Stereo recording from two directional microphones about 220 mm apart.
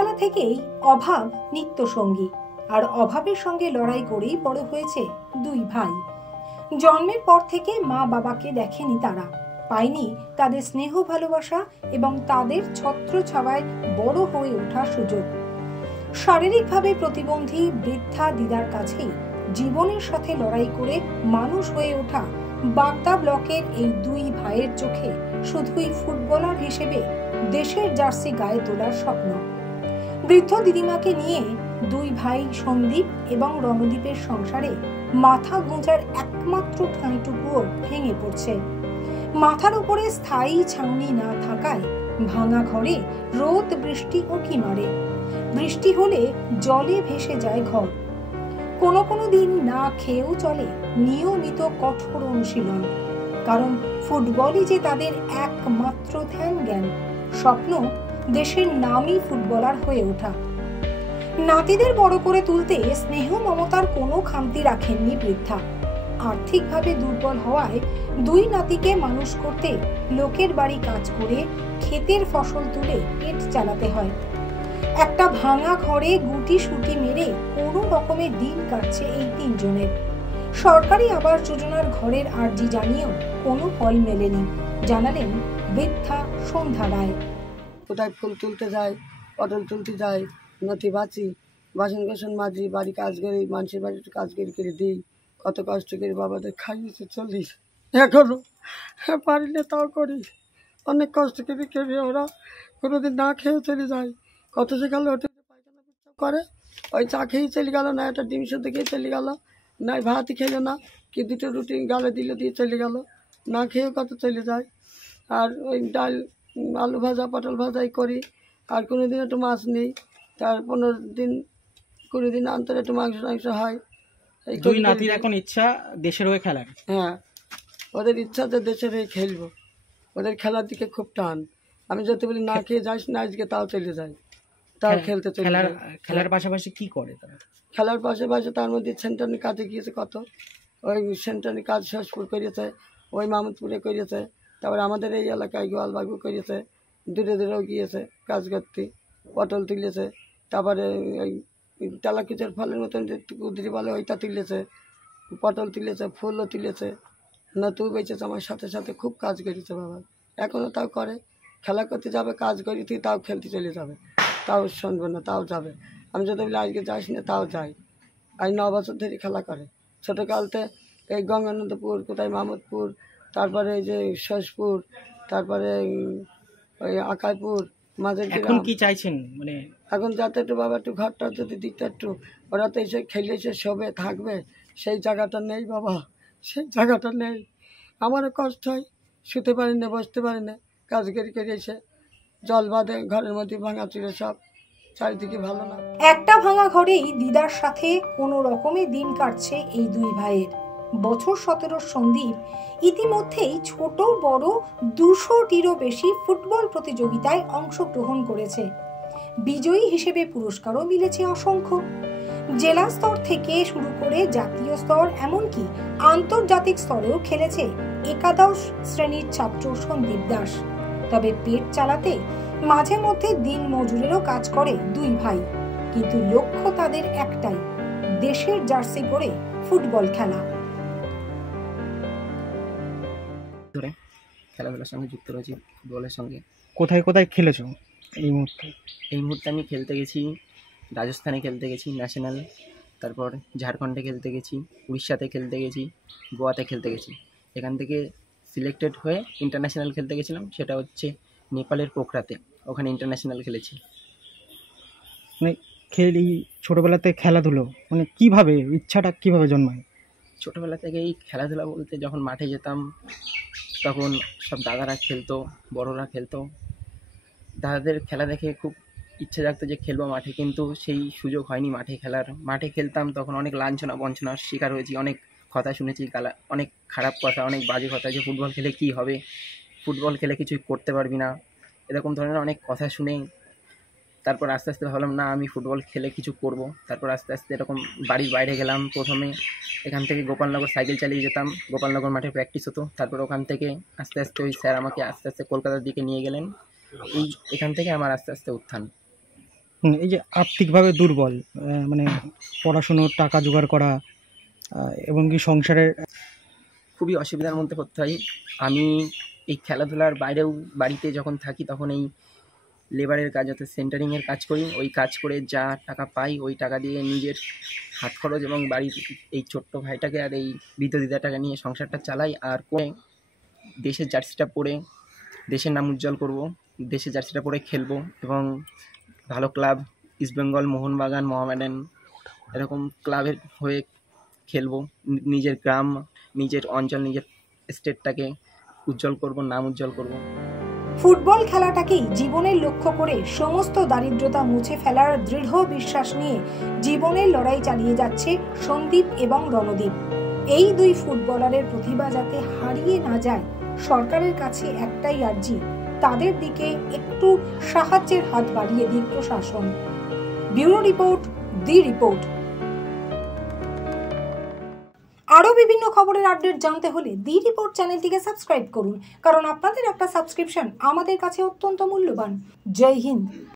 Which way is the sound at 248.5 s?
5° right (ahead or behind).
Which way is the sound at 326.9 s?
5° right (ahead or behind).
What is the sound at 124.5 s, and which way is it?
Speech, 35° left (ahead or behind).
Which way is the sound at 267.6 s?
5° right (ahead or behind).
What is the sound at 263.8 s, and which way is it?
Speech, 10° right (ahead or behind).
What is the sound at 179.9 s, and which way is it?
A man's voice, 5° right (ahead or behind).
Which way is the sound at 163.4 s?
5° right (ahead or behind).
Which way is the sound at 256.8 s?
35° right (ahead or behind).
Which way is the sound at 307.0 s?
5° right (ahead or behind).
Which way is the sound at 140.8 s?
5° right (ahead or behind).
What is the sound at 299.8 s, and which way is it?
Speech, 35° right (ahead or behind).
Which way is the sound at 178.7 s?
35° left (ahead or behind).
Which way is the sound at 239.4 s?
5° right (ahead or behind).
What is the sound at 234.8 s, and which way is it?
Speech, 10° right (ahead or behind).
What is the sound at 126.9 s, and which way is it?
Speech, centre (ahead or behind).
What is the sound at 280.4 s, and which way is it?
Speech, 5° right (ahead or behind).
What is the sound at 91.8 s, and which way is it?
Speech, 5° right (ahead or behind).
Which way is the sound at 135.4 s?
40° left (ahead or behind).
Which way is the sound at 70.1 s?
Centre (ahead or behind).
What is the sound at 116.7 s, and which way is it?
Speech, 5° right (ahead or behind).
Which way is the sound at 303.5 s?
35° right (ahead or behind).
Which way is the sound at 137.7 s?
5° right (ahead or behind).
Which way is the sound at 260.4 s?
5° right (ahead or behind).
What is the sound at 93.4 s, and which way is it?
Speech, 5° right (ahead or behind).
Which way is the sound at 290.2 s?
5° right (ahead or behind).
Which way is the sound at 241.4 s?
5° right (ahead or behind).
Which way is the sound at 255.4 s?
35° right (ahead or behind).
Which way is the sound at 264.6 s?
Centre (ahead or behind).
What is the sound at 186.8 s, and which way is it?
Speech, 5° right (ahead or behind).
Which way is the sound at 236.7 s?
35° right (ahead or behind).